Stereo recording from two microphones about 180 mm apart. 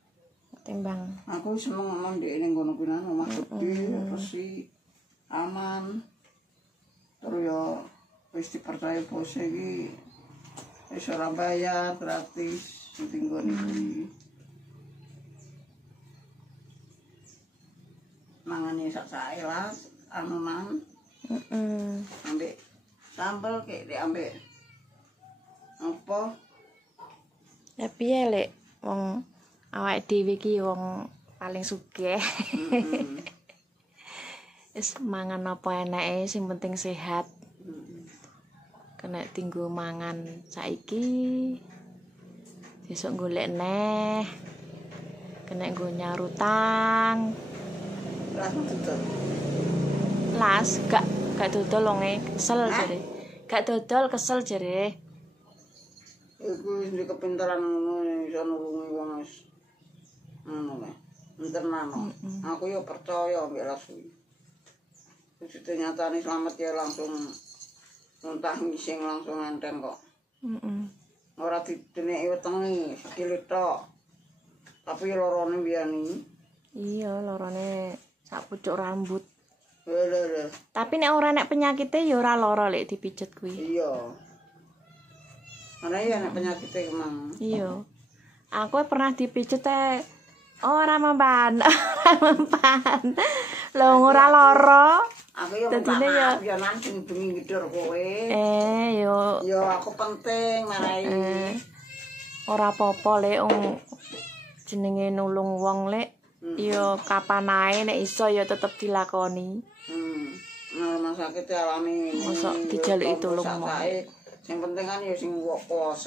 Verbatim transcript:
Timbang. Aku seneng ngomong di ning kono kuwi nang omah gede, resik, aman. Terus yo wis dipercaya bos iki wis ora bayar gratis tinggal iki. Mangane sak sae lah anunan. Heeh. Ambek sambel kek diambek. Apa? Ya piye lek wong awake dhewe iki wong paling sugih. Heeh. Wis mangan apa enake sing penting sehat. Heeh. Kena tinggo mangan saiki. Besok golek neh. Kena nggo nyarutang. Las dodol. Las gak gak dodol wonge kesel jare. Gak dodol kesel jare. Iku wis kepinteran ngono iso nulungi wong wis. Ngono wae. Internano. Aku yo percaya mbek las kuwi. Wis nyatane slamet ya langsung muntah ngising langsung enteng kok. Heeh. Ora dideneki wetenge sikile tok. Tapi lorone mbiyen. Iya, lorone sak pucuk rambut. Lho. Tapi nek ora nek penyakite ya ora lara lek dipijet kuwi. Iya. Ana ya nek penyakite emang. Iya. Aku pernah dipijet teh ora mempan, ora mempan. Lho ora lara. Aku yo dadine ya yo nang bengi ngidur kowe. Eh, yo. Yo aku penting marai. Eh, ora apa-apa lek jenenge nulung wong lek. Hmm. Yo kapan ae nek iso ya tetep dilakoni. Hmm. Nah, rumah sakit alami. Mosok dijaluki tulung. Sing penting kan ya sing kuwasa.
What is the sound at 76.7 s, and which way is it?
Speech, 10° right (ahead or behind).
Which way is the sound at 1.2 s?
20° left (ahead or behind).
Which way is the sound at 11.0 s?
10° left (ahead or behind).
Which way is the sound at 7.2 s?
20° left (ahead or behind).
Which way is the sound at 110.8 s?
5° left (ahead or behind).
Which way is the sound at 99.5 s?
10° left (ahead or behind).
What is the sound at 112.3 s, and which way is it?
Speech, 5° right (ahead or behind).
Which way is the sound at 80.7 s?
5° right (ahead or behind).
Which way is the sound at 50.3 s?
5° right (ahead or behind).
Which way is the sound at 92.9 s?
15° right (ahead or behind).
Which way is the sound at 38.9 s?
5° right (ahead or behind).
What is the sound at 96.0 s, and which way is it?
Speech, 10° right (ahead or behind).